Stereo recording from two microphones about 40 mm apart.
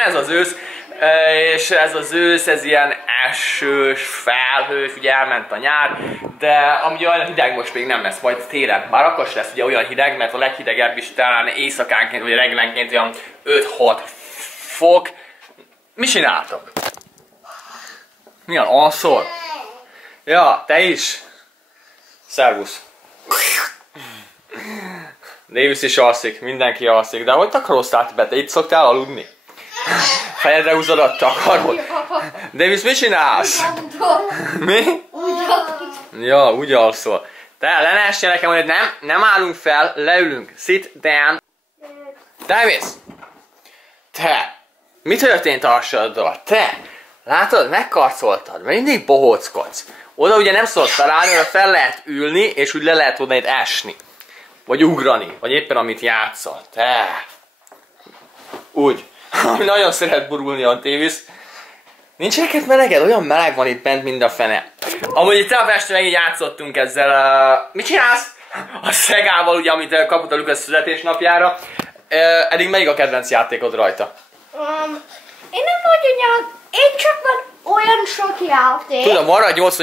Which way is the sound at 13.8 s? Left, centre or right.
Centre.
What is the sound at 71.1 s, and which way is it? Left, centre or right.
Speech, centre.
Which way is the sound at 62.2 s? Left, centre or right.
Centre.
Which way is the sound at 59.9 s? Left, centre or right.
Centre.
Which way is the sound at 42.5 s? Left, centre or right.
Centre.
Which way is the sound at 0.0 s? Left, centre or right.
Centre.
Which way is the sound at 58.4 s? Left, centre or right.
Centre.